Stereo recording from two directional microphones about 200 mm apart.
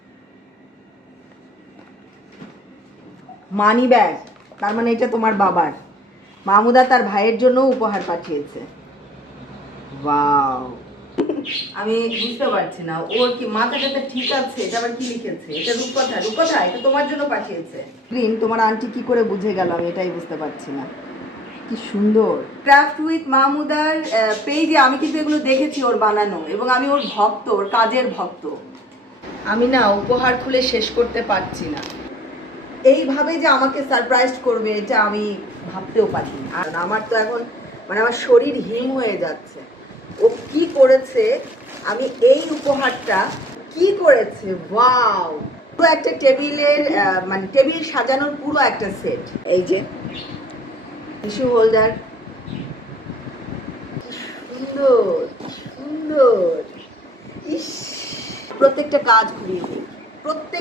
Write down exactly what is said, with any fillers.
Money bag, তার মানে এটা তোমার বাবার। মামুদা তার ভাইয়ের জন্য উপহার পাঠিয়েছে। ওয়াও, আমি বুঝতে পারছি না ওর কি মাথাটা ঠিক আছে, এটা আবার কি লিখেছে? এটা রূপকথা, রূপকথা এটা তোমার জন্য পাঠিয়েছে। গ্রিন, তোমার আন্টি কি করে বুঝে গেল আমি এটাই বুঝতে পারছি না। কি সুন্দর। ক্রাফট উইথ মাহমুদার পেজে আমি কিন্তু এগুলো দেখেছি ওর বানানো, এবং আমি ওর ভক্ত, ওর কাজের ভক্ত। আমি না উপহার খুলে শেষ করতে পারছি না। এইভাবে যে আমাকে সারপ্রাইজ করবে এটা আমি ভাবতেও পারি না। আর আমার তো এখন মানে আমার শরীর হিম হয়ে যাচ্ছে। ও কি করেছে, আমি এই উপহারটা কি করেছে, ওয়াও! পুরো একটা টেবিলের মানে টেবিল সাজানোর পুরো একটা সেট। এই যে টিস্যু হোল্ডার, সুন্দর সুন্দর। ইস, প্রত্যেকটা কাজ ঘুরিয়ে দিই, প্রত্যেক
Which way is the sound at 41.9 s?
15° left (ahead or behind).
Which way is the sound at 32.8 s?
15° left (ahead or behind).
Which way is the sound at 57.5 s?
15° left (ahead or behind).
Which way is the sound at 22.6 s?
10° left (ahead or behind).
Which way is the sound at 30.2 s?
20° left (ahead or behind).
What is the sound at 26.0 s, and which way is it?
A woman's voice, 10° left (ahead or behind).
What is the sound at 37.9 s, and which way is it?
A woman's voice, 15° left (ahead or behind).